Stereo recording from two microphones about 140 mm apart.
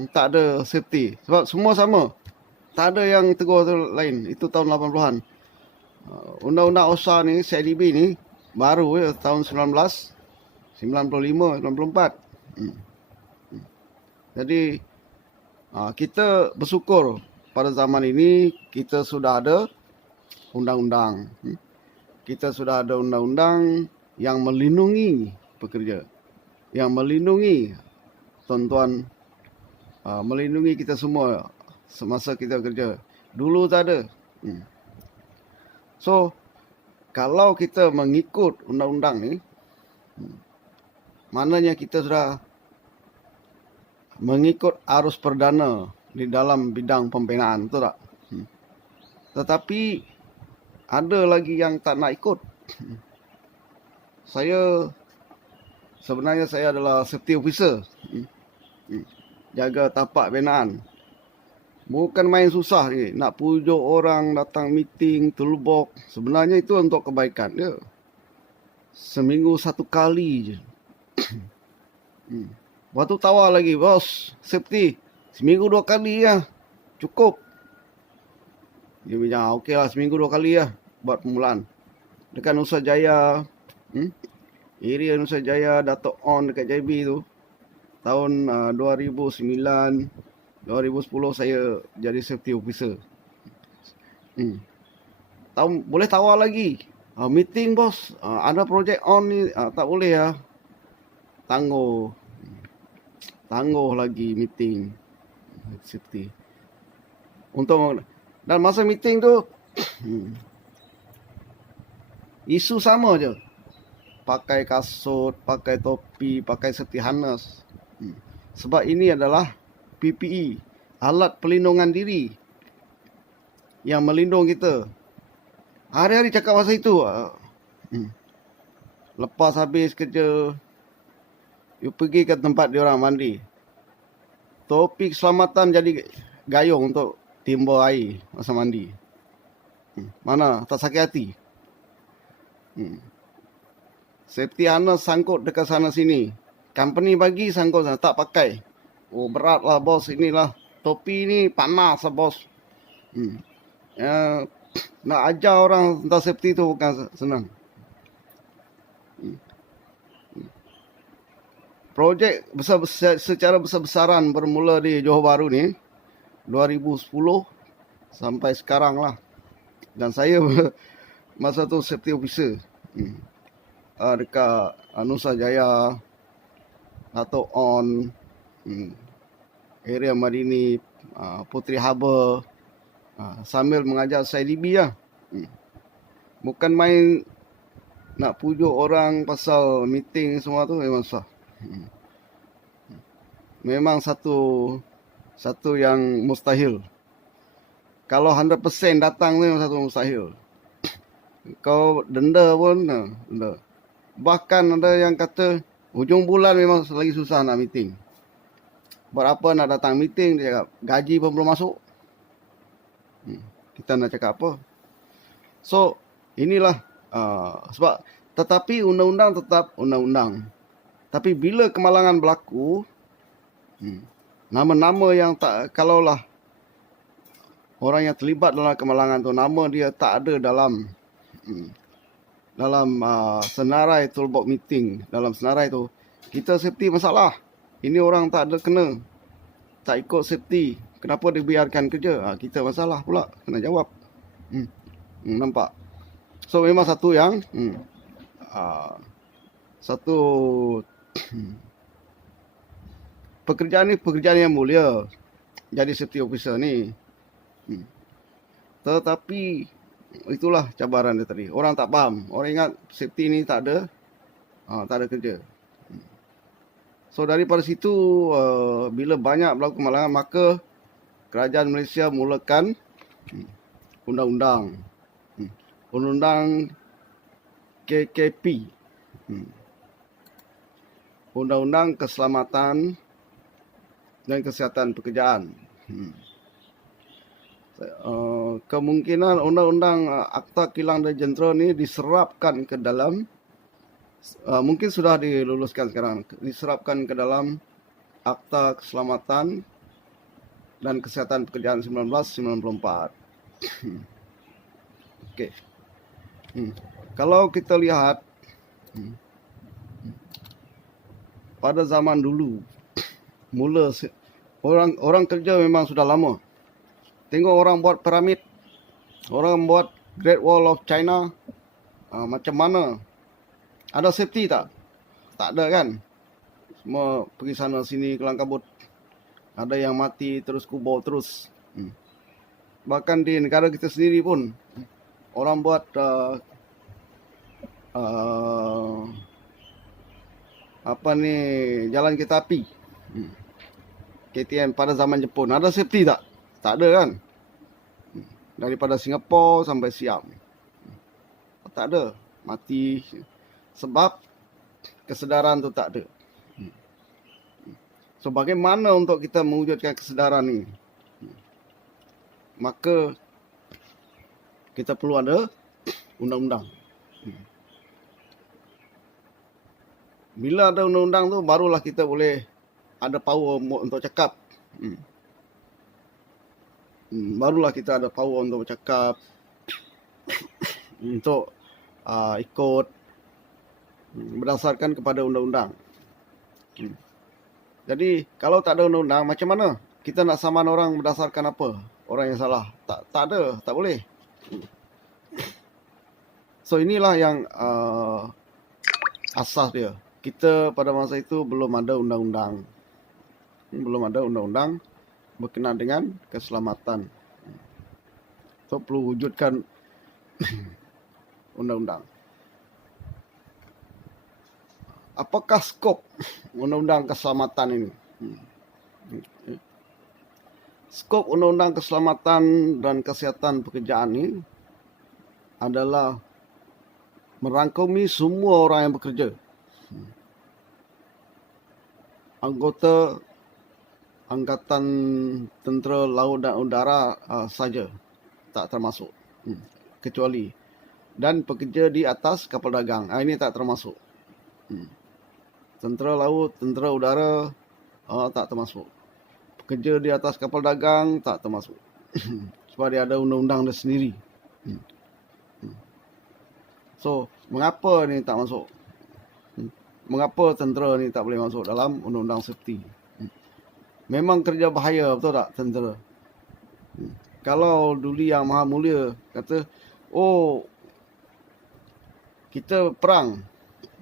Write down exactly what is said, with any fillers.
tak ada safety. Sebab semua sama. Tak ada yang tegur lain. Itu tahun lapan puluhan. Undang-undang O S A ni, C I D B ni, baru ya, tahun sembilan belas sembilan puluh lima, sembilan puluh empat. Hmm. Hmm. Jadi, kita bersyukur pada zaman ini, kita sudah ada undang-undang. Hmm. Kita sudah ada undang-undang yang melindungi pekerja. Yang melindungi tuan-tuan, uh, melindungi kita semua semasa kita kerja. Dulu tak ada. Hmm. So, kalau kita mengikut undang-undang ni, hmm, maknanya kita sudah mengikut arus perdana di dalam bidang pembinaan, betul tak? Hmm. Tetapi, ada lagi yang tak nak ikut. Hmm. Saya, sebenarnya saya adalah safety officer. Hmm. Hmm. Jaga tapak binaan. Bukan main susah ni. Nak pujuk orang datang meeting, toolbox. Sebenarnya itu untuk kebaikan dia. Seminggu satu kali je. hmm. Waktu tawar lagi, bos. Safety. Seminggu dua kali ya. Cukup. Dia bilang, okey lah seminggu dua kali ya. Buat permulaan. Dekat Nusa Jaya. Hmm? Area Nusa Jaya, Dato' On dekat J B tu. Tahun uh, dua ribu sembilan, dua ribu sepuluh saya jadi safety officer. Hmm. Tahu, boleh tawar lagi. Uh, meeting bos, uh, ada projek on ni, uh, tak boleh ya. Tangguh. Tangguh lagi meeting. Safety. Untuk, dan masa meeting tu, isu sama je. Pakai kasut, pakai topi, pakai safety harness. Hmm. Sebab ini adalah P P E, alat pelindungan diri yang melindung kita. Hari-hari cakap pasal itu. Hmm. Lepas habis kerja, you pergi ke tempat diorang mandi. Topi keselamatan jadi gayung untuk timba air masa mandi. Hmm. Mana? Tak sakit hati. Hmm. Safety harness sangkut dekat sana sini. Company bagi sangkut sana. Tak pakai. Oh berat lah bos. Inilah. Topi ni panas lah bos. Hmm. Ya, nak ajar orang tentang safety tu bukan senang. Hmm. Projek besar, secara besar-besaran bermula di Johor Bahru ni. dua ribu sepuluh sampai sekarang lah. Dan saya masa tu safety officer. Hmm. Uh, dekat uh, Nusa Jaya, Dato' On, hmm, area Madini, uh, Puteri Harbour, uh, sambil mengajar C I D B lah. Hmm. Bukan main nak pujuk orang pasal meeting semua tu memang susah. Hmm. Memang satu satu yang mustahil. Kalau seratus peratus datang tu memang satu mustahil. Kau denda pun, nah, denda. Bahkan ada yang kata hujung bulan memang lagi susah nak meeting. Buat apa nak datang meeting, dia cakap gaji pun belum masuk. Hmm. Kita nak cakap apa? So, inilah uh, sebab tetapi undang-undang tetap undang-undang. Tapi bila kemalangan berlaku, hmm, nama-nama yang tak, kalaulah orang yang terlibat dalam kemalangan tu, nama dia tak ada dalam hmm, dalam uh, senarai toolbox meeting, dalam senarai tu, kita safety masalah. Ini orang tak ada kena, tak ikut safety. Kenapa dibiarkan kerja? Ha, kita masalah pula, kena jawab. Hmm. Hmm, nampak? So memang satu yang hmm, uh, satu Pekerjaan ini pekerjaan yang mulia, jadi safety officer ni. Hmm. Tetapi itulah cabaran dia tadi. Orang tak faham. Orang ingat safety ni tak ada, uh, tak ada kerja. Hmm. So daripada situ, uh, bila banyak berlaku kemalangan, maka kerajaan Malaysia mulakan hmm, undang-undang. Hmm. Undang-undang K K P. Hmm. Undang-undang Keselamatan dan Kesihatan Pekerjaan. Hmm. Uh, kemungkinan undang-undang uh, Akta Kilang dan Jentera ni diserapkan ke dalam, uh, mungkin sudah diluluskan sekarang, diserapkan ke dalam Akta Keselamatan dan Kesihatan Pekerjaan seribu sembilan ratus sembilan puluh empat. Okey. Hmm. Kalau kita lihat hmm, pada zaman dulu, mula orang orang kerja memang sudah lama. Tengok orang buat piramid, orang buat Great Wall of China, uh, macam mana? Ada safety tak? Tak ada kan? Semua pergi sana sini kelang kabut. Ada yang mati terus kubur terus. Hmm. Bahkan di negara kita sendiri pun orang buat uh, Uh, apa ni jalan kereta api, hmm. K T M pada zaman Jepun, ada safety tak? Tak ada kan? Hmm. Daripada Singapura sampai Siam, hmm. tak ada, mati sebab kesedaran tu tak ada. Hmm. So bagaimana untuk kita mewujudkan kesedaran ni? Hmm. Maka kita perlu ada undang-undang. Hmm. Bila ada undang-undang tu, barulah kita boleh ada power untuk cakap. Hmm. Hmm, barulah kita ada power untuk bercakap, untuk uh, ikut berdasarkan kepada undang-undang. Hmm. Jadi kalau tak ada undang-undang, macam mana kita nak saman orang berdasarkan apa? Orang yang salah. Tak, tak ada, tak boleh. Hmm. So inilah yang uh, asas dia. Kita pada masa itu belum ada undang-undang. Belum ada undang-undang berkenaan dengan keselamatan. So perlu wujudkan undang-undang. Apakah skop undang-undang keselamatan ini? Skop undang-undang keselamatan dan kesihatan pekerjaan ini adalah merangkumi semua orang yang bekerja. Anggota Angkatan Tentera Laut dan Udara uh, saja tak termasuk, hmm. kecuali dan pekerja di atas kapal dagang, ah, ini tak termasuk. hmm. Tentera Laut, Tentera Udara uh, tak termasuk. Pekerja di atas kapal dagang tak termasuk. Sebab dia ada undang-undang dia sendiri. hmm. Hmm. So mengapa ni tak masuk? Mengapa tentera ni tak boleh masuk dalam undang-undang safety? Hmm. Memang kerja bahaya, betul tak tentera? Hmm. Kalau Duli Yang Maha Mulia kata, oh kita perang,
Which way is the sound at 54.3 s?
55° right (ahead or behind).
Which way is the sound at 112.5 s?
60° right (ahead or behind).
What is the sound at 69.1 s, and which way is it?
Speech, 85° right.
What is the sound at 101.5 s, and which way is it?
A man's voice, 70° right (ahead or behind).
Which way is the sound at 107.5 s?
70° right (ahead or behind).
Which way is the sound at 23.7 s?
65° right (ahead or behind).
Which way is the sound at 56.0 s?
85° right.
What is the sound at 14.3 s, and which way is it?
Speech, 65° right (ahead or behind).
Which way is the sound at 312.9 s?
75° right (ahead or behind).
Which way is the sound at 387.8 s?
55° right (ahead or behind).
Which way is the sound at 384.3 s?
50° right (ahead or behind).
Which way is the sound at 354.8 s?
60° right (ahead or behind).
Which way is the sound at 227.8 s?
65° right (ahead or behind).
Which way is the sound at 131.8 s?
70° right (ahead or behind).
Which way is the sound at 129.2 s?
60° right (ahead or behind).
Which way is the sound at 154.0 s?
90° right.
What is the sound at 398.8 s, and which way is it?
Drip, 70° left (ahead or behind).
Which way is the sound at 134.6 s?
65° right (ahead or behind).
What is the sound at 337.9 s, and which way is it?
Speech, 70° right (ahead or behind).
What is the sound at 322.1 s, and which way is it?
Speech, 60° right (ahead or behind).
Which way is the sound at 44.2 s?
55° right (ahead or behind).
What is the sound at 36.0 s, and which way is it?
Speech, 70° right (ahead or behind).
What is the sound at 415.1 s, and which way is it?
Speech, 55° right (ahead or behind).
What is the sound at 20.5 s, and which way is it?
Speech, 75° right (ahead or behind).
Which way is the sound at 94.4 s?
90° right.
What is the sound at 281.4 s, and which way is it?
Speech, 75° right (ahead or behind).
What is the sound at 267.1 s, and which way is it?
Speech, 75° right (ahead or behind).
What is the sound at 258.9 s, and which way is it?
Speech, 65° right (ahead or behind).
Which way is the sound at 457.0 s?
65° right (ahead or behind).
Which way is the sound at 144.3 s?
65° right (ahead or behind).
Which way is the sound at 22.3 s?
50° right (ahead or behind).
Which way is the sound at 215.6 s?
70° right (ahead or behind).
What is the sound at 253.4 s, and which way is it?
Speech, 65° right (ahead or behind).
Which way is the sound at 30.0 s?
80° right.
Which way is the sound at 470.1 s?
60° right (ahead or behind).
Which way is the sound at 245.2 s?
75° right (ahead or behind).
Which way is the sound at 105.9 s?
70° right (ahead or behind).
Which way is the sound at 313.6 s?
85° right.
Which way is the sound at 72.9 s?
90° right.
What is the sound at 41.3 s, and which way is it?
A man's voice, 50° right (ahead or behind).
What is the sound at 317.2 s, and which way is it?
Speech, 85° right.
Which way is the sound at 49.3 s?
60° right (ahead or behind).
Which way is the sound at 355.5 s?
55° right (ahead or behind).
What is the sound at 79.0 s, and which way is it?
Speech, 75° right (ahead or behind).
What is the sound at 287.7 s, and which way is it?
Speech, 70° right (ahead or behind).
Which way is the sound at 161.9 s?
65° right (ahead or behind).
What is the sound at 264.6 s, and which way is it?
Speech, 90° right.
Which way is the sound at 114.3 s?
65° right (ahead or behind).